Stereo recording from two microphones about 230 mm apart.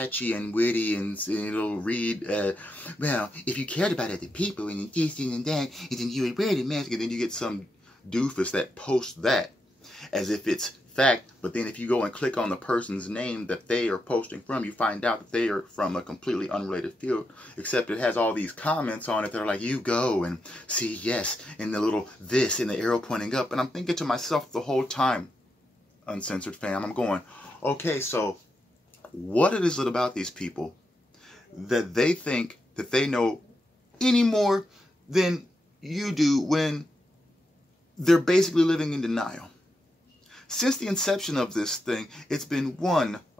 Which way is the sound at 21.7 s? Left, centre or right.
Centre.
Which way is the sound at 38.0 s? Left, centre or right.
Centre.